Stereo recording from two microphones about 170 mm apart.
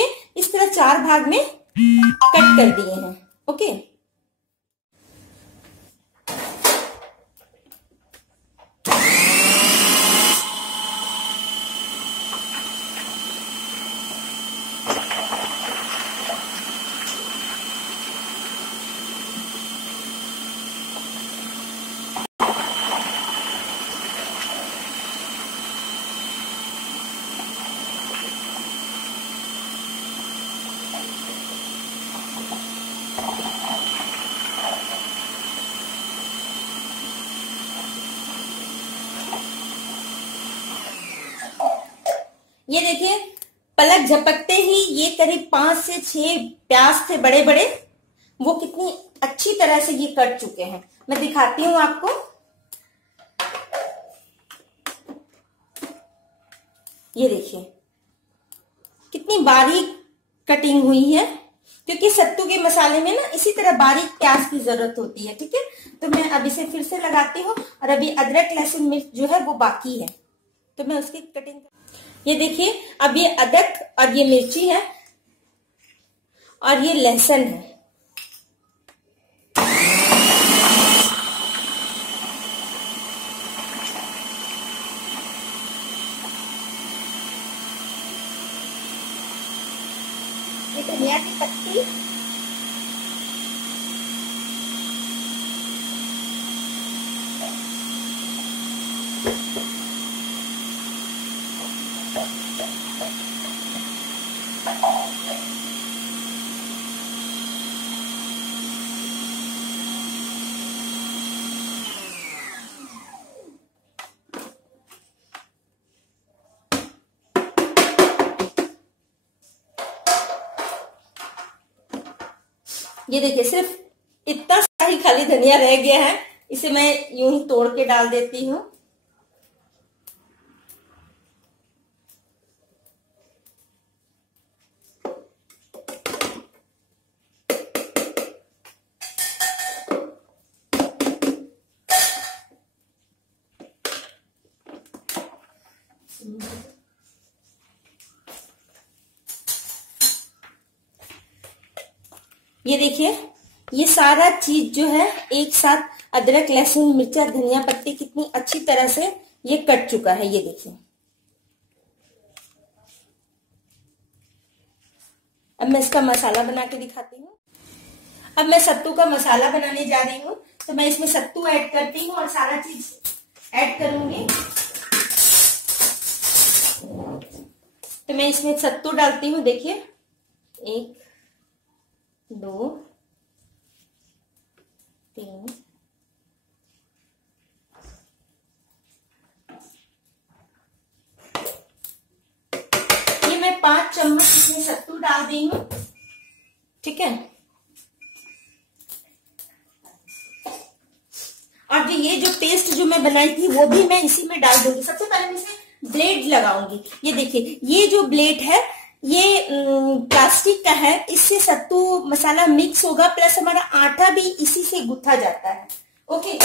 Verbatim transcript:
इस तरह चार भाग में कट कर दिए हैं। ओके, ये देखिए पलक झपकते ही ये करीब पांच से छह प्याज थे बड़े बड़े, वो कितनी अच्छी तरह से ये कट चुके हैं। मैं दिखाती हूँ आपको। ये देखिए कितनी बारीक कटिंग हुई है, क्योंकि सत्तू के मसाले में ना इसी तरह बारीक प्याज की जरूरत होती है। ठीक है, तो मैं अब इसे फिर से लगाती हूँ। और अभी अदरक लहसुन मिर्च जो है वो बाकी है, तो मैं उसकी कटिंग। ये देखिए अब ये अदरक और ये मिर्ची है और ये लहसुन है। ये धनिया की पत्ती, ये देखिए सिर्फ इतना सा ही खाली धनिया रह गया है, इसे मैं यूं ही तोड़ के डाल देती हूँ। ये देखिए ये सारा चीज जो है एक साथ अदरक लहसुन मिर्चा धनिया पत्ती कितनी अच्छी तरह से ये कट चुका है। ये देखिए अब मैं इसका मसाला बना के दिखाती हूँ। अब मैं सत्तू का मसाला बनाने जा रही हूँ, तो मैं इसमें सत्तू ऐड करती हूँ और सारा चीज ऐड करूंगी। तो मैं इसमें सत्तू डालती हूँ। देखिए एक दो तीन ये मैं पांच चम्मच इसमें सत्तू डाल दी हूँ। ठीक है, और जो ये जो पेस्ट जो मैं बनाई थी वो भी मैं इसी में डाल दूंगी। सबसे पहले मैं इसमें ब्लेड लगाऊंगी। ये देखिए ये जो ब्लेड है ये प्लास्टिक का है, इससे सत्तू मसाला मिक्स होगा, प्लस हमारा आटा भी इसी से गूंथा जाता है। ओके,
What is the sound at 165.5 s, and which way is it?
A woman's voice, 35° left (ahead or behind).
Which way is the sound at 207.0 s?
40° left (ahead or behind).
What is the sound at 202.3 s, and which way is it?
A woman's voice, 35° left (ahead or behind).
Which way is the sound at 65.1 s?
30° left (ahead or behind).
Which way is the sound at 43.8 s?
35° left (ahead or behind).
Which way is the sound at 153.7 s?
30° left (ahead or behind).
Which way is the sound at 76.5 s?
35° left (ahead or behind).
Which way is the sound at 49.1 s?
25° left (ahead or behind).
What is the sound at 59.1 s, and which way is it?
A woman's voice, 35° left (ahead or behind).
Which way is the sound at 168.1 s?
35° left (ahead or behind).